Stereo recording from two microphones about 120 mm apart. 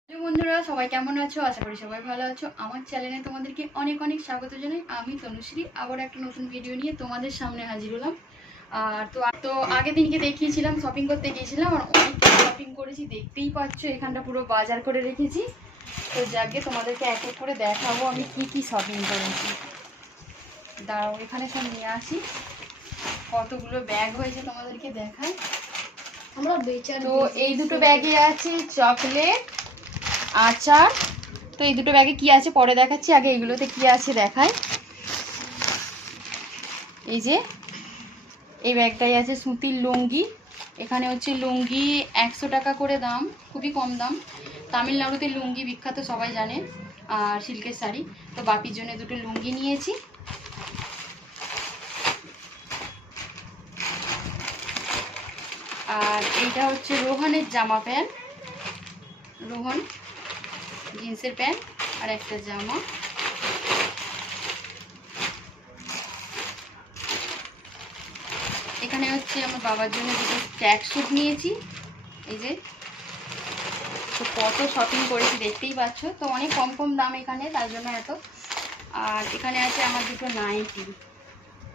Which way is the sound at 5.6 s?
5° right (ahead or behind).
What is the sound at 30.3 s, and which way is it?
Speech, 30° right (ahead or behind).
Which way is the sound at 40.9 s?
15° right (ahead or behind).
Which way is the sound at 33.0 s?
25° right (ahead or behind).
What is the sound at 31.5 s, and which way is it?
A woman's voice, 45° right (ahead or behind).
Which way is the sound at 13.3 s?
15° right (ahead or behind).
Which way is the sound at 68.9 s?
5° left (ahead or behind).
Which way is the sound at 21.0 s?
20° right (ahead or behind).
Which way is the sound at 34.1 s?
40° right (ahead or behind).